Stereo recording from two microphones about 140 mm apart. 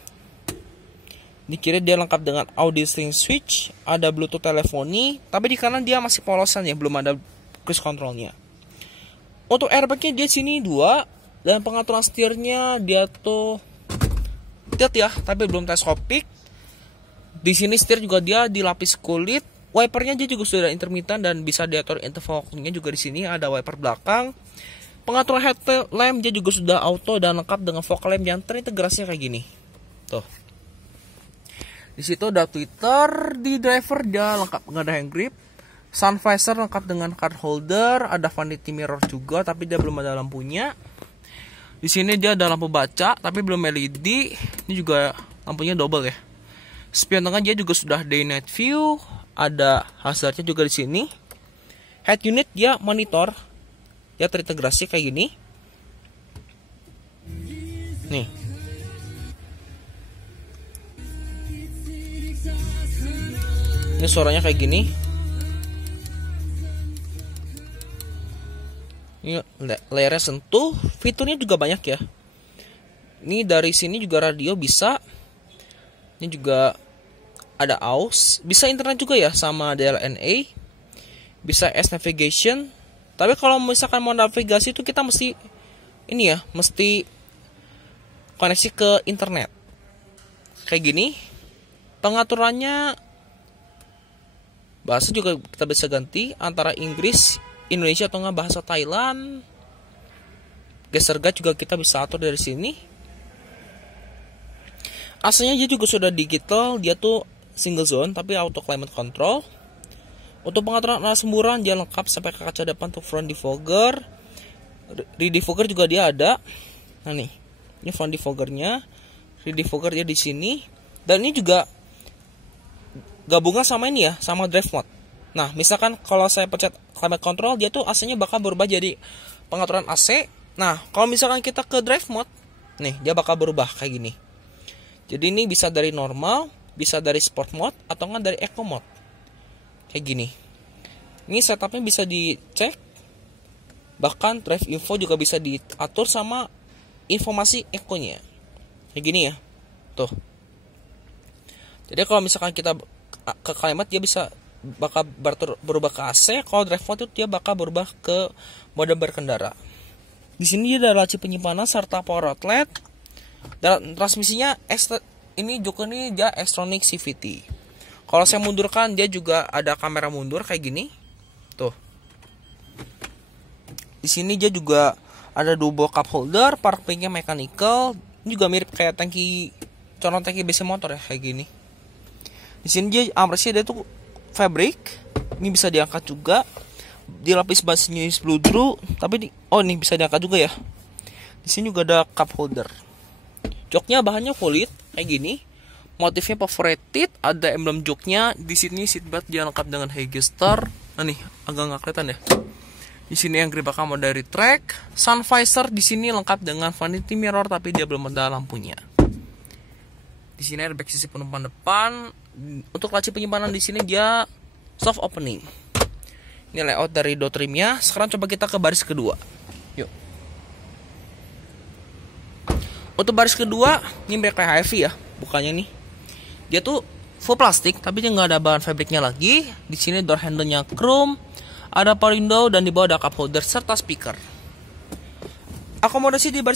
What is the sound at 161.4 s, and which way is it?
A man's voice, 55° left (ahead or behind).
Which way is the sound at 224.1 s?
30° left (ahead or behind).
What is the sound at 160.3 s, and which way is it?
Speech, 55° left (ahead or behind).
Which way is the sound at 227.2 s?
25° left (ahead or behind).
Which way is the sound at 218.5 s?
20° left (ahead or behind).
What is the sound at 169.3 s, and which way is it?
Speech, 20° left (ahead or behind).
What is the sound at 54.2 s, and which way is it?
Speech, 45° left (ahead or behind).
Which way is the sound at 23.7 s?
30° left (ahead or behind).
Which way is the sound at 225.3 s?
45° left (ahead or behind).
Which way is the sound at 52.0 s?
40° left (ahead or behind).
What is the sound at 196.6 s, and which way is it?
Speech, 15° left (ahead or behind).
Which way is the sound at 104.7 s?
30° left (ahead or behind).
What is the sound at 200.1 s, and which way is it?
Speech, 30° left (ahead or behind).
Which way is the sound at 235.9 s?
40° left (ahead or behind).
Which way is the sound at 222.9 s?
25° left (ahead or behind).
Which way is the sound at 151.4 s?
40° left (ahead or behind).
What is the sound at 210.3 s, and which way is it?
Speech, 10° left (ahead or behind).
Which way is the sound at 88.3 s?
50° left (ahead or behind).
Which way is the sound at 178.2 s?
35° left (ahead or behind).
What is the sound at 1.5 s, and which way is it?
Speech, 50° left (ahead or behind).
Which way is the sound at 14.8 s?
45° left (ahead or behind).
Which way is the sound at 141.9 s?
45° left (ahead or behind).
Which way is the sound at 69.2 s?
40° left (ahead or behind).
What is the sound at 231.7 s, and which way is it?
A man's voice, 30° left (ahead or behind).